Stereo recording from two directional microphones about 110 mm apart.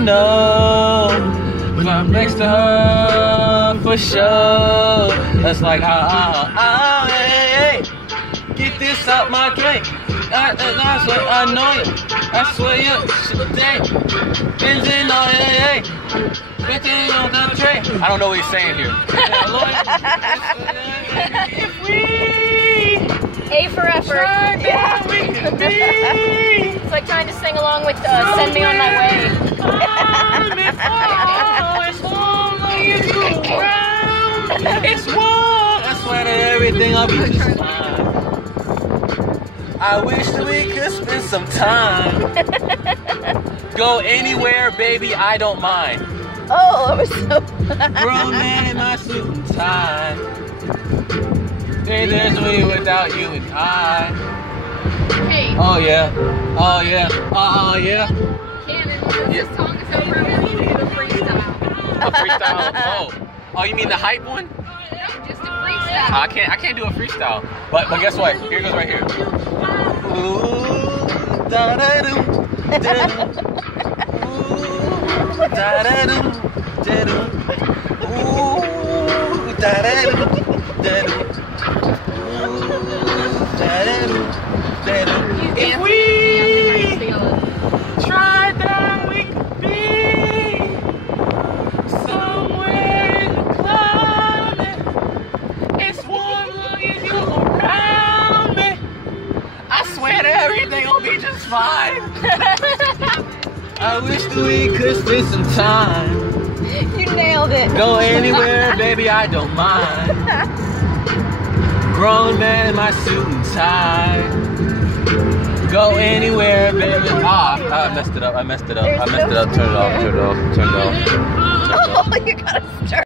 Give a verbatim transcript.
No, when I'm next to her, for sure. That's like how I, I, hey, hey, get this out my drink. I, that's what I know you. I swear you, shit, dang. Benzin, oh, hey, hey. Benzin on that train. I don't know what he's saying here. If we, A for effort. Yeah. We can be. It's like trying to sing along with uh, Send Me On My Way. It's one. I swear that everything I'll be just fine. I wish that we could spend some time. Go anywhere, baby, I don't mind. Oh, that was so. Grown man in my suit and tie. There's me without you and I. Hey. Oh yeah. Oh yeah. Oh yeah. Cannon, yeah. This song is over. We need a freestyle. A freestyle? Oh. Oh, you mean the hype one? No, just a freestyle. I can't. I can't do a freestyle. But but guess what? Here it goes right here. Ooh, da da doo, da doo. Ooh, da da doo, da doo. Ooh, da da doo, da doo. Ooh, da da doo, da doo. If we tried that, we could be somewhere in the climate. It's warm long as you're around me. I swear that everything will be just fine. I wish that we could spend some time. You nailed it. Go anywhere, baby, I don't mind. Grown man in my suit and tie. Go anywhere, baby. Ah, I messed it up. I messed it up. There's I messed no it up. Turn it off. Turn it off. Turn it off. Turn it off. Oh, you gotta start.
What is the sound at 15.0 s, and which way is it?
Music, 45° left (ahead or behind).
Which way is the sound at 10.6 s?
30° left (ahead or behind).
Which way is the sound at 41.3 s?
20° left (ahead or behind).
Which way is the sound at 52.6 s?
40° left (ahead or behind).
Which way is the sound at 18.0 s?
15° left (ahead or behind).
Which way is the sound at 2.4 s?
15° left (ahead or behind).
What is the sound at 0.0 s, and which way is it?
Mantra, 15° left (ahead or behind).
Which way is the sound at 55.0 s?
40° left (ahead or behind).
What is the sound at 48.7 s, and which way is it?
Speech, 30° left (ahead or behind).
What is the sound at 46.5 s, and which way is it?
Speech, 35° left (ahead or behind).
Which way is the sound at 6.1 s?
20° left (ahead or behind).